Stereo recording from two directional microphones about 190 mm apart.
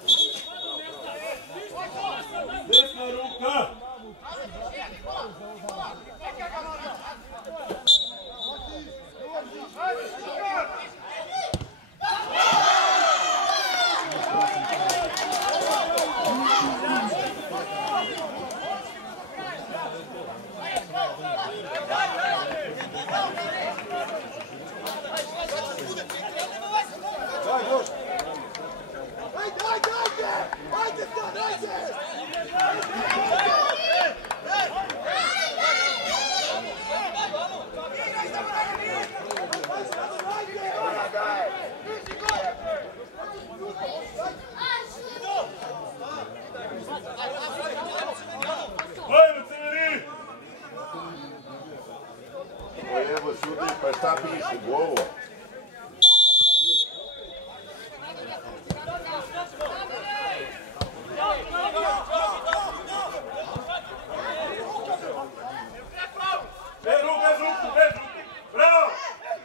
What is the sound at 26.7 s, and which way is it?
Chatter, 25° left (ahead or behind).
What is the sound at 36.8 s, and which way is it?
Chatter, 25° left (ahead or behind).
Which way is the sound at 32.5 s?
40° left (ahead or behind).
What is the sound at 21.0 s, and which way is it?
Chatter, 35° left (ahead or behind).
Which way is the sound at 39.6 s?
25° left (ahead or behind).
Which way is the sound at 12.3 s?
35° left (ahead or behind).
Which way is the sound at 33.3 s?
25° left (ahead or behind).